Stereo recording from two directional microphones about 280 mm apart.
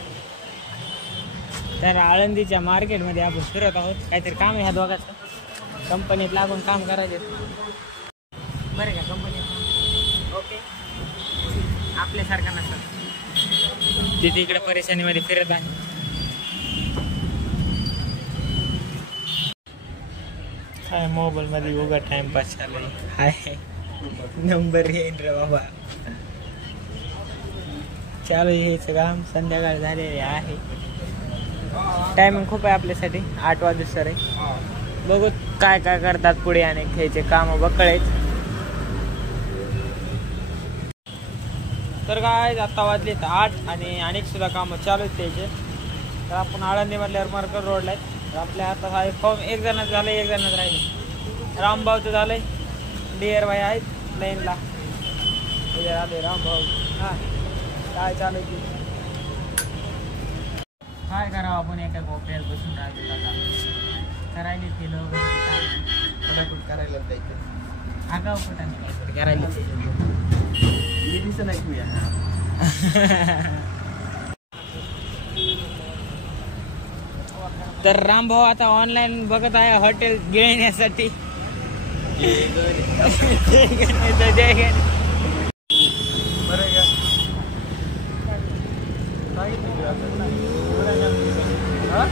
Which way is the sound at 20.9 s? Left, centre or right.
Right.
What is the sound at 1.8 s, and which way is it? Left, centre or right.
Speech, left.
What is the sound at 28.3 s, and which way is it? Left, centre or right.
Speech, right.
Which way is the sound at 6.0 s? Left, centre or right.
Centre.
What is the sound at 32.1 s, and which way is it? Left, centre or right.
Speech, centre.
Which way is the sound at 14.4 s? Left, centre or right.
Left.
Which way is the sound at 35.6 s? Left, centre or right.
Centre.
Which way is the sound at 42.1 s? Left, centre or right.
Centre.